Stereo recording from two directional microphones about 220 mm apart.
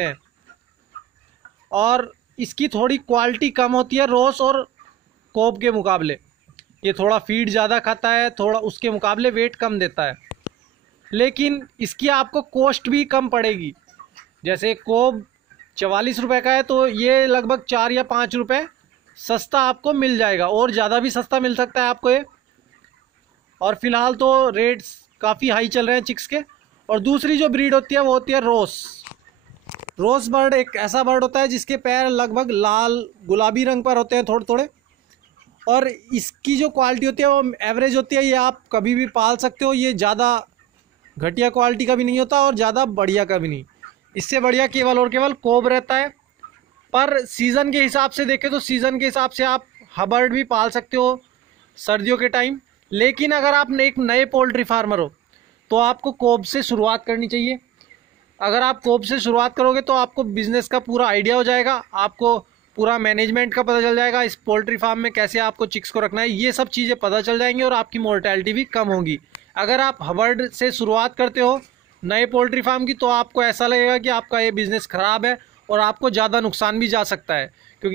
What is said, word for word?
है और इसकी थोड़ी क्वालिटी कम होती है रोस और कोब के मुकाबले। ये थोड़ा फीड ज़्यादा खाता है, थोड़ा उसके मुकाबले वेट कम देता है, लेकिन इसकी आपको कॉस्ट भी कम पड़ेगी। जैसे कोब चवालीस रुपये का है तो ये लगभग चार या पाँच रुपये सस्ता आपको मिल जाएगा, और ज़्यादा भी सस्ता मिल सकता है आपको ये। और फ़िलहाल तो रेट्स काफ़ी हाई चल रहे हैं चिक्स के। और दूसरी जो ब्रीड होती है वो होती है रोस। रोस बर्ड एक ऐसा बर्ड होता है जिसके पैर लगभग लाल गुलाबी रंग पर होते हैं थोड़े थोड़े, और इसकी जो क्वालिटी होती है वो एवरेज होती है। ये आप कभी भी पाल सकते हो, ये ज़्यादा घटिया क्वालिटी का भी नहीं होता और ज़्यादा बढ़िया का भी नहीं। इससे बढ़िया केवल और केवल कोब रहता है। पर सीज़न के हिसाब से देखें तो सीज़न के हिसाब से आप हबर्ड भी पाल सकते हो सर्दियों के टाइम, लेकिन अगर आप एक नए पोल्ट्री फार्मर हो तो आपको कोब से शुरुआत करनी चाहिए। अगर आप कोब से शुरुआत करोगे तो आपको बिज़नेस का पूरा आइडिया हो जाएगा, आपको पूरा मैनेजमेंट का पता चल जाएगा, इस पोल्ट्री फार्म में कैसे आपको चिक्स को रखना है, ये सब चीज़ें पता चल जाएंगी और आपकी मोर्टेलिटी भी कम होगी। अगर आप हबर्ड से शुरुआत करते हो नए पोल्ट्री फार्म की तो आपको ऐसा लगेगा कि आपका ये बिज़नेस ख़राब है और आपको ज़्यादा नुकसान भी जा सकता है, क्योंकि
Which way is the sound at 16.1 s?
35° right (ahead or behind).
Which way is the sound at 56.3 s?
30° right (ahead or behind).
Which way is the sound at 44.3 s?
50° right (ahead or behind).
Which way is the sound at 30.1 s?
25° right (ahead or behind).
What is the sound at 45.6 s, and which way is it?
Speech, 35° right (ahead or behind).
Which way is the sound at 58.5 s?
30° right (ahead or behind).